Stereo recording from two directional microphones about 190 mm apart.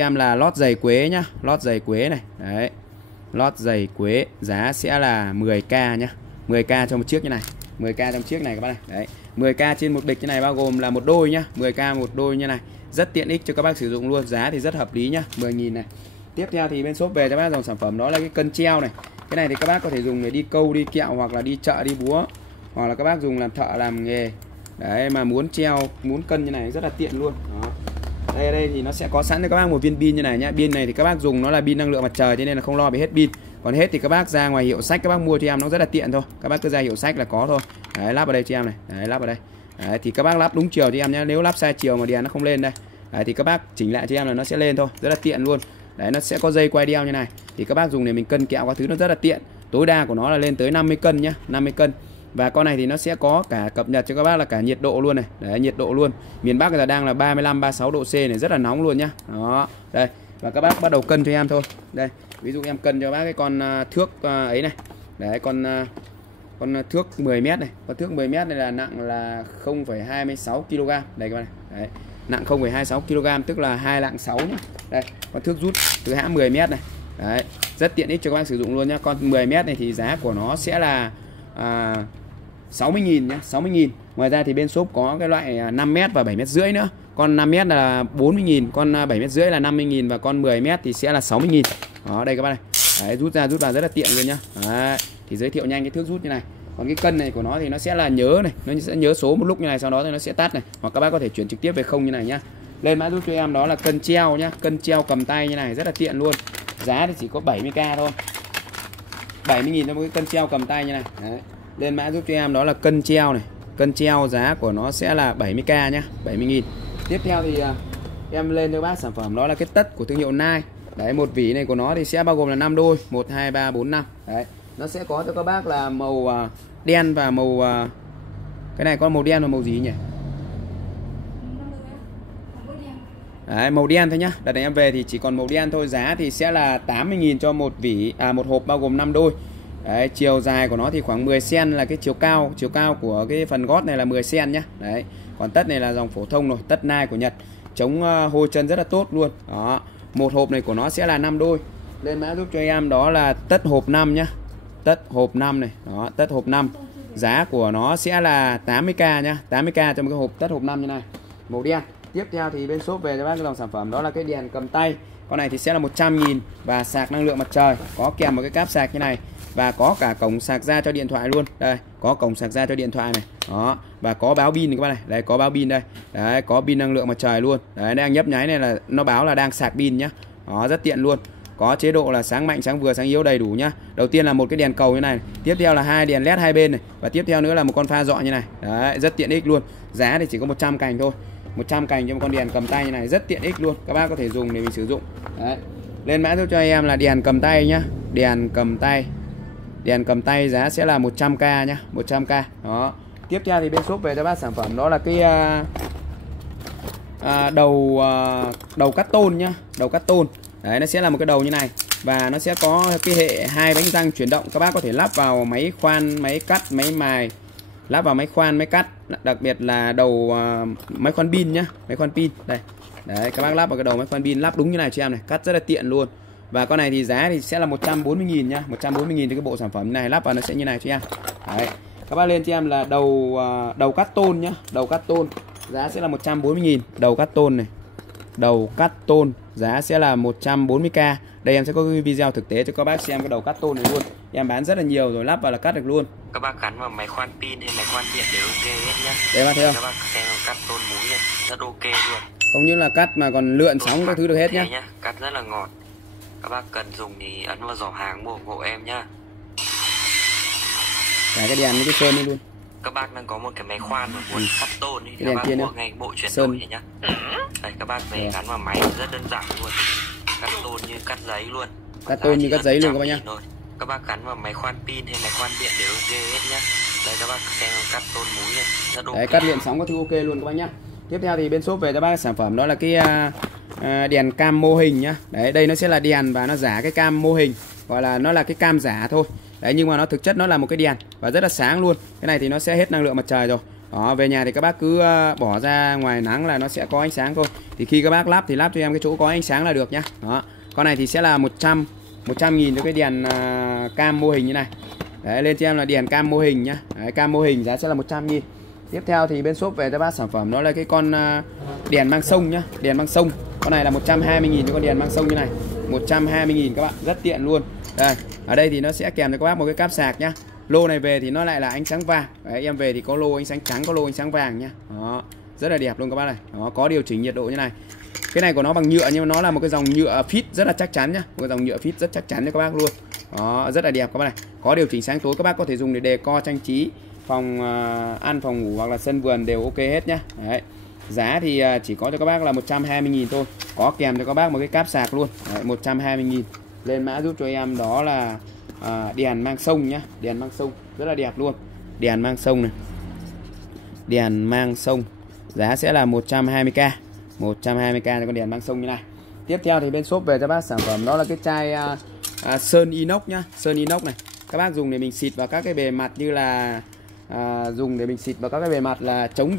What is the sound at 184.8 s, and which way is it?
Speech, 45° left (ahead or behind).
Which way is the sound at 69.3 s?
45° left (ahead or behind).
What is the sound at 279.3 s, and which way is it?
Speech, 45° left (ahead or behind).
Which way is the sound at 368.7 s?
30° left (ahead or behind).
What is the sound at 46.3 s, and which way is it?
Speech, 45° left (ahead or behind).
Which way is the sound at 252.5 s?
45° left (ahead or behind).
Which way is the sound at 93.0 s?
45° left (ahead or behind).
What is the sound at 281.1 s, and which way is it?
Speech, 20° left (ahead or behind).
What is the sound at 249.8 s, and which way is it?
Speech, 10° left (ahead or behind).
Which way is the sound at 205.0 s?
35° left (ahead or behind).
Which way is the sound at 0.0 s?
45° left (ahead or behind).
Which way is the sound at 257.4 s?
5° left (ahead or behind).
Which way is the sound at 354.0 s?
40° left (ahead or behind).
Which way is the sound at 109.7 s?
45° left (ahead or behind).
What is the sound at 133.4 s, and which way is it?
Speech, 45° left (ahead or behind).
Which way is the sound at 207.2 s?
45° left (ahead or behind).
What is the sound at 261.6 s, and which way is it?
A man's voice, 10° left (ahead or behind).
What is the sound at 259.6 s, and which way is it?
Tools, 5° left (ahead or behind).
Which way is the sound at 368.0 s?
Centre (ahead or behind).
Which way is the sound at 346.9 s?
30° left (ahead or behind).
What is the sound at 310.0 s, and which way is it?
Speech, 20° left (ahead or behind).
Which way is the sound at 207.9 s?
40° left (ahead or behind).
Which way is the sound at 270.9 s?
10° left (ahead or behind).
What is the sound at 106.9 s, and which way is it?
Speech, 40° left (ahead or behind).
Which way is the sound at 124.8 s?
20° left (ahead or behind).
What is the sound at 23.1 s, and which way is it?
Speech, 45° left (ahead or behind).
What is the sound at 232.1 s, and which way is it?
A man's voice, 35° left (ahead or behind).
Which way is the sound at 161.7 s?
20° left (ahead or behind).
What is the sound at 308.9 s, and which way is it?
Speech, centre (ahead or behind).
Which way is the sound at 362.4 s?
45° left (ahead or behind).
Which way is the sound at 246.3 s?
10° left (ahead or behind).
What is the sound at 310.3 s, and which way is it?
Speech, 45° left (ahead or behind).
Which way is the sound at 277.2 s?
10° left (ahead or behind).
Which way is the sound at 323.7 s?
50° left (ahead or behind).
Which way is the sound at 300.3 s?
50° left (ahead or behind).